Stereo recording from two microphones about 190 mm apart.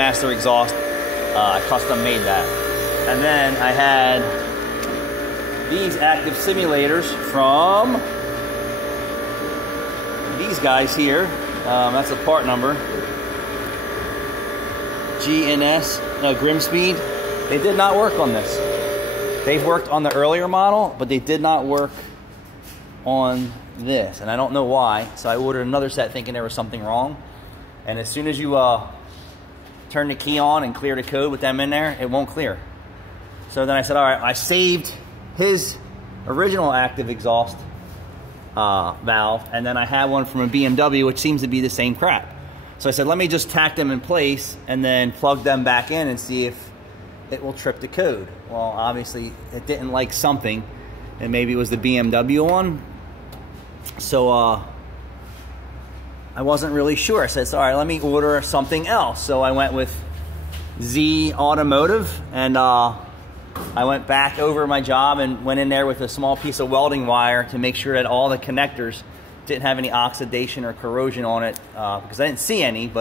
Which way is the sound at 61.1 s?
10° right (ahead or behind).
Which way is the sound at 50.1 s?
45° right (ahead or behind).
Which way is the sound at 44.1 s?
40° right (ahead or behind).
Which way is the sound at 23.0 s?
25° right (ahead or behind).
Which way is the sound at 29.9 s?
10° left (ahead or behind).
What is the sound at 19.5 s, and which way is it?
Speech, 5° left (ahead or behind).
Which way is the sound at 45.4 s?
15° left (ahead or behind).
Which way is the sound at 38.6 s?
20° right (ahead or behind).